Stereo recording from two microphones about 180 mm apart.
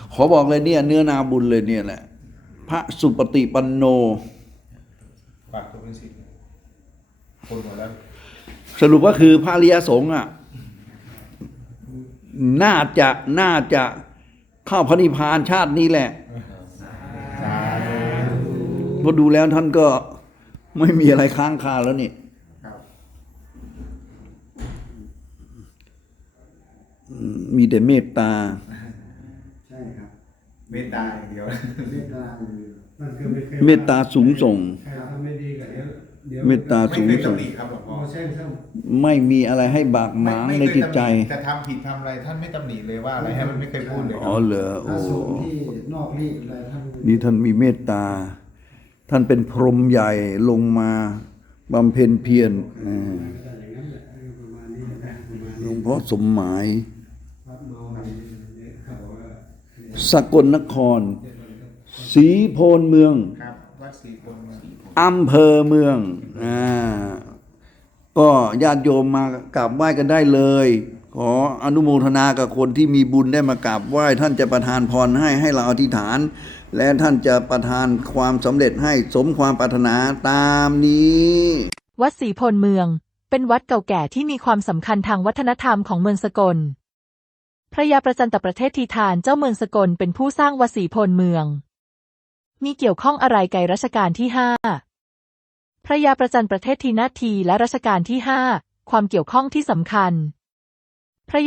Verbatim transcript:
ขอบอกเลยเนี่ยเนื้อนาบุญเลยเนี่ยแหละพระสุปฏิปันโนปากตัวเป็นสิคนหมดแล้วสรุปก็คือพระอริยสงฆ์อ่ะน่าจะน่าจะเข้าพระนิพพานชาตินี้แหละพอดูแล้วท่านก็ไม่มีอะไรค้างคาแล้วนี่มีแต่เมตตาใช่ครับเมตตาอย่างเดียวเมตตามันคือไม่เคยเมตตาสูงส่งใครทำไม่ดีกับเดี๋ยวเดี๋ยวเมตตาสูงส่งไม่มีอะไรให้บากหมางในจิตใจแต่ทำผิดทำอะไรท่านไม่ตำหนิเลยว่าอะไรให้มันไม่เคยพูดเลยอ๋อเหรอโอ้ที่นอกรีดอะไรท่านนี่ท่านมีเมตตาท่านเป็นพรหมใหญ่ลงมาบำเพ็ญเพียรหลวงพ่อสมหมายสกลนครศรีโพนเมืองอำเภอเมืองอ่าก็ญาติโยมมากราบไหว้กันได้เลยขออนุโมทนากับคนที่มีบุญได้มากราบไหว้ท่านจะประทานพรให้ให้เราอธิษฐานและท่านจะประทานความสำเร็จให้สมความปรารถนาตามนี้วัดศรีโพนเมืองเป็นวัดเก่าแก่ที่มีความสำคัญทางวัฒนธรรมของเมืองสกลพระยาประจันตประเทศทีธานเจ้าเมืองสกลเป็นผู้สร้างวัดศรีโพนเมืองมีเกี่ยวข้องอะไรไกรัชกาลที่ห้าพระยาประจันประเทศทีนาทีและรัชกาลที่ห้าความเกี่ยวข้องที่สำคัญ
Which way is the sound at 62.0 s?
45° left (ahead or behind).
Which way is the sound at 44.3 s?
10° left (ahead or behind).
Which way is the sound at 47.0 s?
15° left (ahead or behind).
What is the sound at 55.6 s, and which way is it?
A man's voice, 25° left (ahead or behind).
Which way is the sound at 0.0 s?
Centre (ahead or behind).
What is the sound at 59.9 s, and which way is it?
A man's voice, 25° left (ahead or behind).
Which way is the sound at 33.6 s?
35° left (ahead or behind).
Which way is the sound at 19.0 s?
10° left (ahead or behind).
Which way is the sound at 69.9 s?
10° left (ahead or behind).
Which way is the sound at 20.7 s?
15° left (ahead or behind).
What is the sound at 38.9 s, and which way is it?
Speech, 45° left (ahead or behind).